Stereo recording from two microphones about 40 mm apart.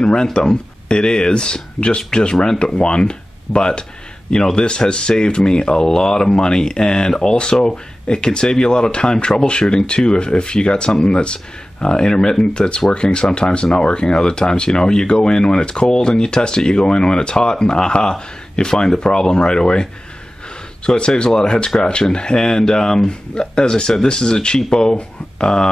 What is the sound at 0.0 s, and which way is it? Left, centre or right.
Speech, left.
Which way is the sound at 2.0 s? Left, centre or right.
Centre.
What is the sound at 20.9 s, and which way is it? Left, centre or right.
Speech, left.